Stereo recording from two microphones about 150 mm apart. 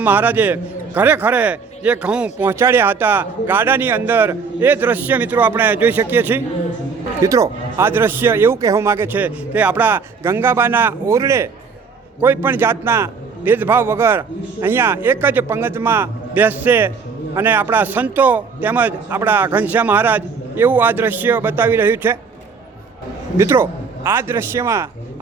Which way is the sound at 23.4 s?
15° right (ahead or behind).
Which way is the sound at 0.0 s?
10° right (ahead or behind).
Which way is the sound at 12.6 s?
15° right (ahead or behind).